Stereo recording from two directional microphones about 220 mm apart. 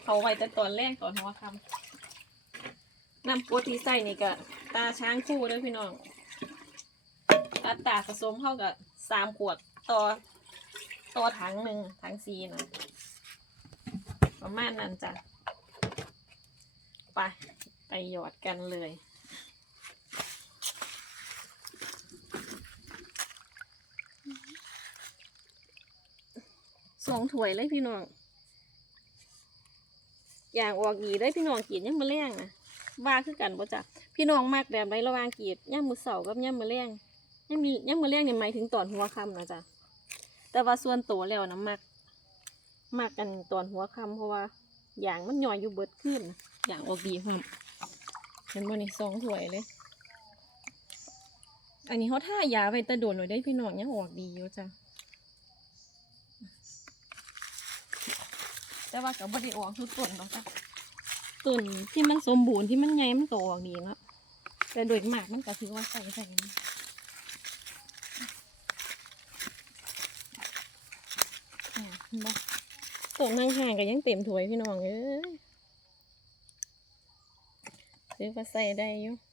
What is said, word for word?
เขาไว้แต่ตอนแรกตอนหัวค่ำน้ำกรดที่ใส่นี่ก็ตาช้างคู่ด้วยพี่น้องอัตราผสมเท่ากับสามขวดต่อต่อถังหนึ่งถังซีนะประมาณนั้นจ้ะไปไปหยอดกันเลยสองถ้วยเลยพี่น้องอย่างออกหยีได้พี่น้องกีดย่ำมะแรงนะว่าคือกันบ่จ้ะพี่น้องมากแบบไรระหว่างกีดย่ำมือเสากับย่ำมะแรงย่ำมีย่ำมะแรงเนี่ยหมายถึงตอนหัวค่ำนะจ้ะแต่ว่าส่วนโตแล้วนะมากมากกันตอนหัวค่ำเพราะว่าอย่างมันย่อยอยู่เบิดขึ้นอย่างออกดีครับเห็นบ่นี่สองถ้วยเลยอันนี้เขาท่ายาไปตะโดนหน่อยได้พี่น้องยังออกดีอยู่จ้ะแต่ว่ากับบ่ได้ออกทุกต้นหรอกจ้ะต้นที่มันสมบูรณ์ที่มันใหญ่มันโตออกดีแล้วแต่โดยมากมันก็ถือว่าใส่ใส่ต้นห่างๆก็ยังเต็มถ้วยพี่น้องเอ้ยซื้อมาใส่ได้อยู่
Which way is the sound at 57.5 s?
50° right (ahead or behind).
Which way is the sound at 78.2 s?
20° left (ahead or behind).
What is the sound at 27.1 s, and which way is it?
Speech, 15° left (ahead or behind).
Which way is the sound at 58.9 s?
20° left (ahead or behind).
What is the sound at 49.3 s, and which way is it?
A woman's voice, 20° left (ahead or behind).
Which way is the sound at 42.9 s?
15° left (ahead or behind).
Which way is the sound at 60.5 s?
45° right (ahead or behind).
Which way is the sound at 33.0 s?
10° left (ahead or behind).